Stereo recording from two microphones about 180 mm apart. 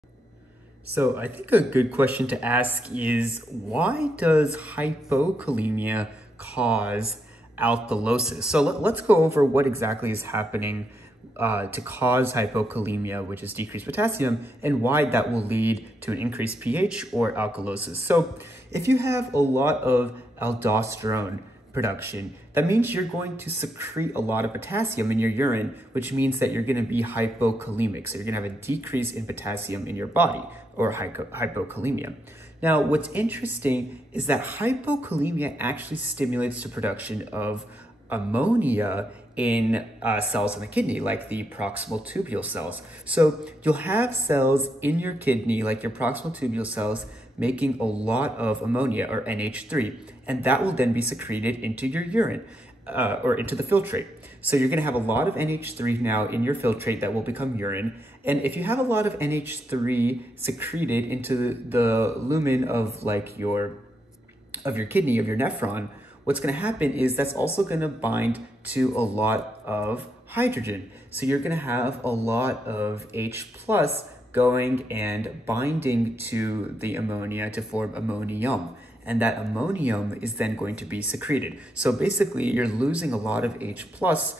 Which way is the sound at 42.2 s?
10° right (ahead or behind).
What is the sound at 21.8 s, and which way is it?
Speech, 15° right (ahead or behind).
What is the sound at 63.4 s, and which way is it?
Speech, 10° right (ahead or behind).